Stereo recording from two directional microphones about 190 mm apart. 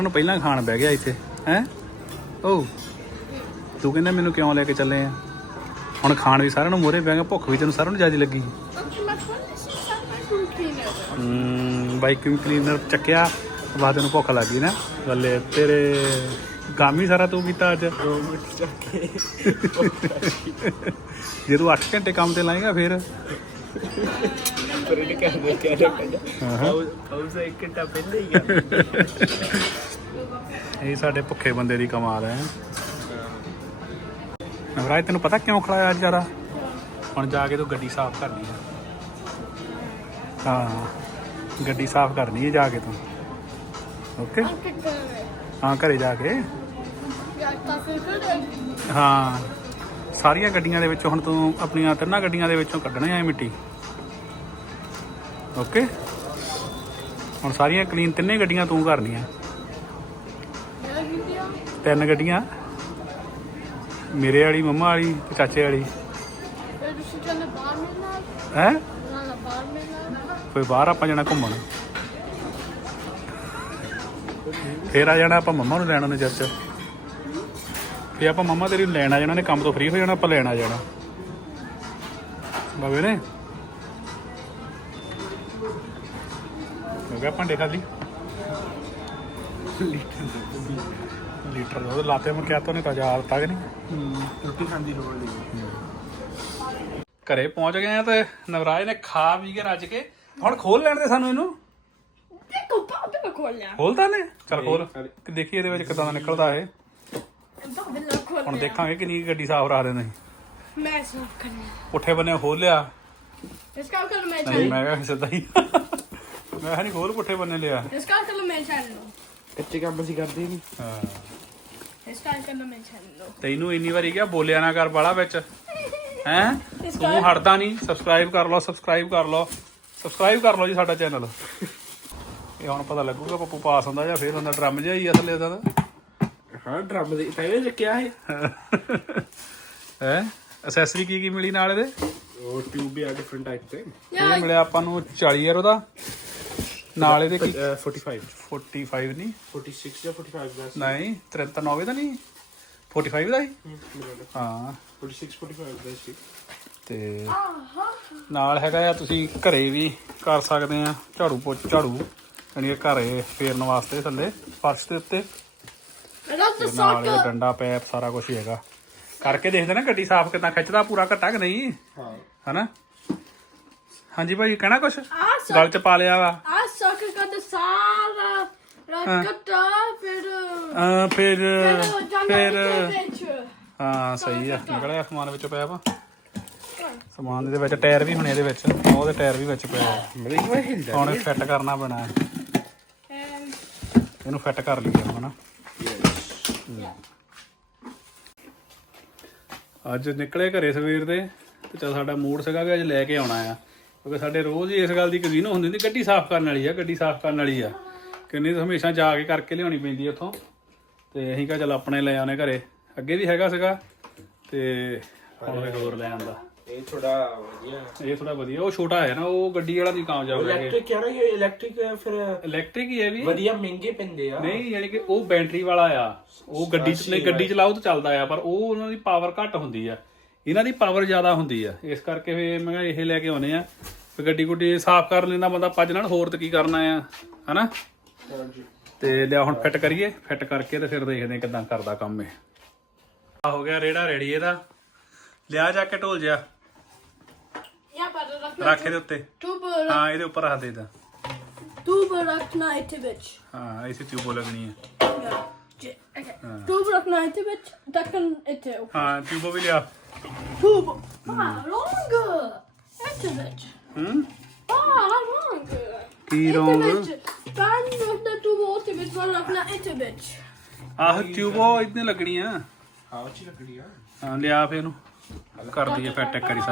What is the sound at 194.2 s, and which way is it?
Speech, 10° left (ahead or behind).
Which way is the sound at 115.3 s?
10° left (ahead or behind).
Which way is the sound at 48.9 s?
5° left (ahead or behind).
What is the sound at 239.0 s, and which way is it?
Speech, 15° right (ahead or behind).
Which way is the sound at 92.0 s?
10° left (ahead or behind).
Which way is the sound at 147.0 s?
20° left (ahead or behind).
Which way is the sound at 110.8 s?
55° left (ahead or behind).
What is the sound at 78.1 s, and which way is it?
Speech, 5° left (ahead or behind).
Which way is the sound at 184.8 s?
10° left (ahead or behind).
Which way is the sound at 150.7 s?
15° left (ahead or behind).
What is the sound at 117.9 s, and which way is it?
A woman's voice, 50° left (ahead or behind).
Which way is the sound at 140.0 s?
20° left (ahead or behind).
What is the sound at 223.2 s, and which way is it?
Speech, 30° right (ahead or behind).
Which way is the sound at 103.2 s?
55° left (ahead or behind).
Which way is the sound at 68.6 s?
10° left (ahead or behind).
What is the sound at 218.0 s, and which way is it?
Speech, centre (ahead or behind).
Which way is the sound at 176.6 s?
35° left (ahead or behind).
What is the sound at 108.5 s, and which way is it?
Speech, 15° left (ahead or behind).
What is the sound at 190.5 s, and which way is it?
Speech, centre (ahead or behind).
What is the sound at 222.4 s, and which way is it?
Speech, centre (ahead or behind).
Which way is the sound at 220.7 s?
35° right (ahead or behind).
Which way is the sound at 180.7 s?
15° left (ahead or behind).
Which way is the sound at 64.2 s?
10° left (ahead or behind).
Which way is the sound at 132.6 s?
10° left (ahead or behind).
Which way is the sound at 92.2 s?
15° left (ahead or behind).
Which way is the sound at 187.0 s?
15° left (ahead or behind).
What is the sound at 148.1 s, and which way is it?
Speech, 10° left (ahead or behind).